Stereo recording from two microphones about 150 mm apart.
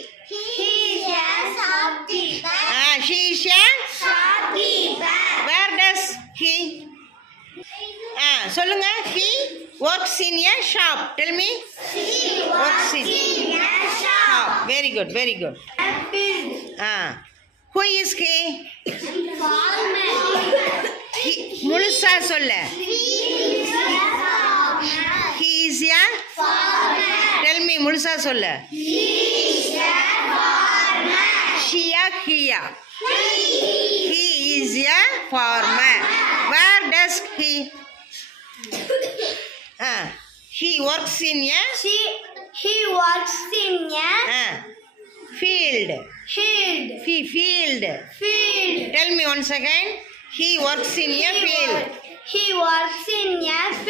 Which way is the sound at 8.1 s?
5° left (ahead or behind).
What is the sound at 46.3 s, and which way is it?
A woman's voice, 15° left (ahead or behind).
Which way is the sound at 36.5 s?
20° left (ahead or behind).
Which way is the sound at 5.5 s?
15° left (ahead or behind).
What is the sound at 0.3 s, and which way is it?
Child singing, 10° left (ahead or behind).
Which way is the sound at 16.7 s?
15° left (ahead or behind).